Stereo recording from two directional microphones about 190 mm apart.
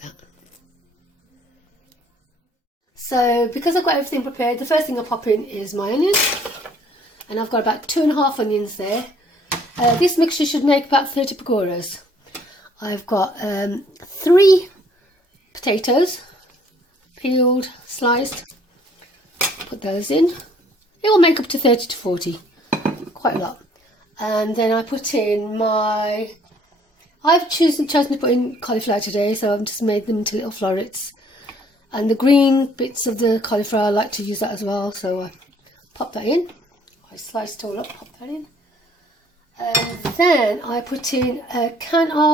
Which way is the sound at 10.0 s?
25° left (ahead or behind).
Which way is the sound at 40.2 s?
20° left (ahead or behind).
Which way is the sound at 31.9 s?
25° left (ahead or behind).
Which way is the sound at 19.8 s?
25° left (ahead or behind).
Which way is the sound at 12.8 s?
15° left (ahead or behind).